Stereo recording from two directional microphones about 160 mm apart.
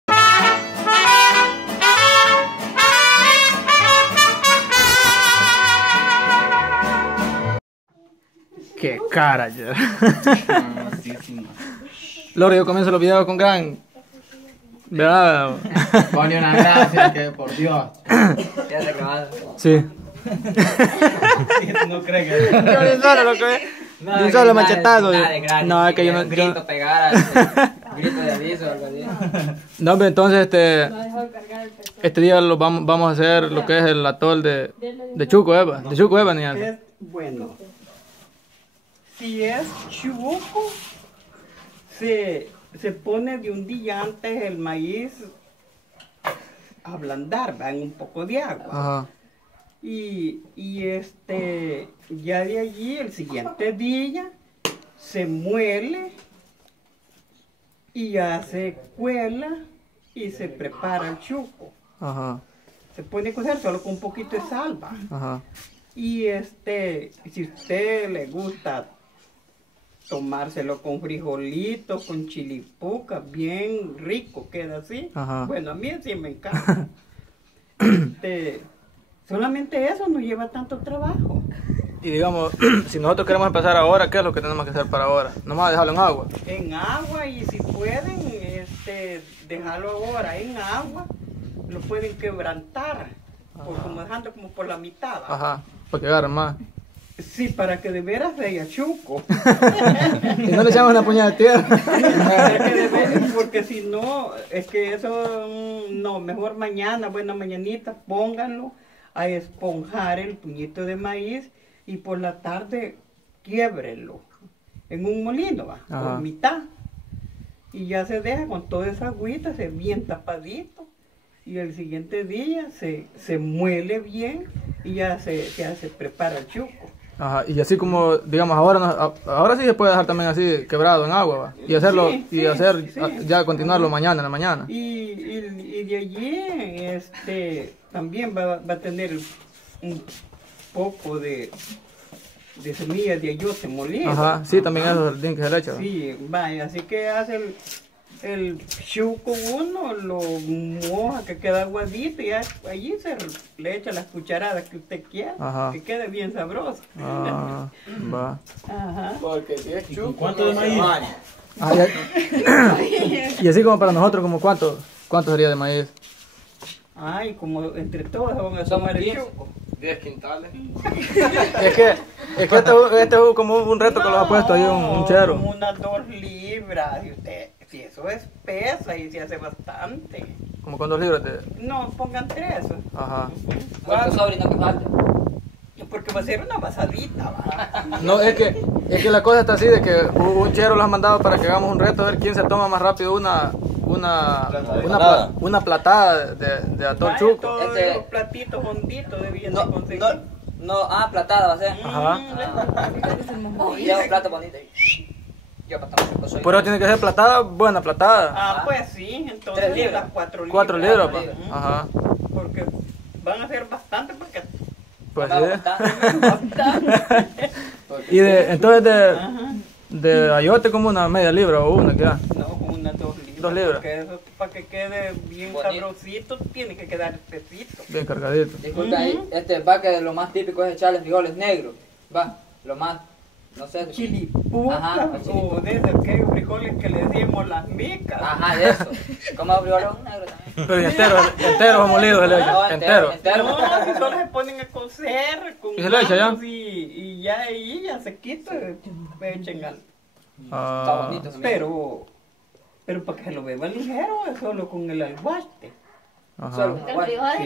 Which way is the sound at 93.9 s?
5° right (ahead or behind).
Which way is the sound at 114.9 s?
5° right (ahead or behind).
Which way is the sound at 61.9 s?
20° left (ahead or behind).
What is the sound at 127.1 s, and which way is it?
Speech, 20° left (ahead or behind).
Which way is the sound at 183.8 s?
35° right (ahead or behind).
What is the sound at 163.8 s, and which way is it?
Speech, 15° left (ahead or behind).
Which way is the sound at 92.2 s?
5° right (ahead or behind).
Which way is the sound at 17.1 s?
60° left (ahead or behind).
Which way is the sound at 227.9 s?
15° left (ahead or behind).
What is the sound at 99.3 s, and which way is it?
Speech, 20° left (ahead or behind).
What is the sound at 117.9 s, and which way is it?
Speech, 5° right (ahead or behind).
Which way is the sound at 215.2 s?
15° left (ahead or behind).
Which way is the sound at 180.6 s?
20° left (ahead or behind).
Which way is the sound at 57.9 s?
5° right (ahead or behind).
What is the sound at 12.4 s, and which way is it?
A man's voice, 5° left (ahead or behind).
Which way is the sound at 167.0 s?
10° right (ahead or behind).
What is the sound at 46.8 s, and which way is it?
Speech, 10° right (ahead or behind).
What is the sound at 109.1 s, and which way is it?
Speech, 5° right (ahead or behind).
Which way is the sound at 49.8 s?
5° right (ahead or behind).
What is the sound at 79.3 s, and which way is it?
Speech, centre (ahead or behind).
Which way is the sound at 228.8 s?
25° right (ahead or behind).